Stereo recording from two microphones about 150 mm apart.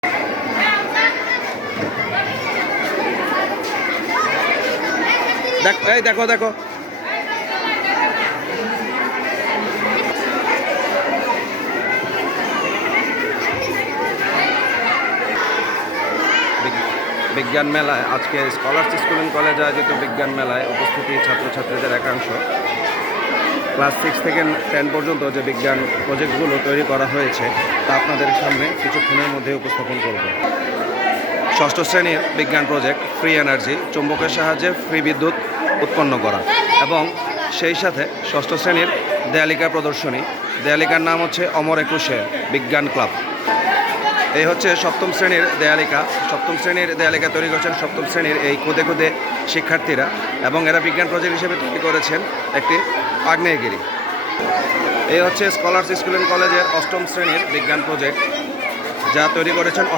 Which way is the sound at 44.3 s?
5° right (ahead or behind).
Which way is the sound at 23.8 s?
10° right (ahead or behind).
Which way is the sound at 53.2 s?
5° right (ahead or behind).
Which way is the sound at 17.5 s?
Centre (ahead or behind).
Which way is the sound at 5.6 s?
35° right (ahead or behind).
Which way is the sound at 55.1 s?
10° right (ahead or behind).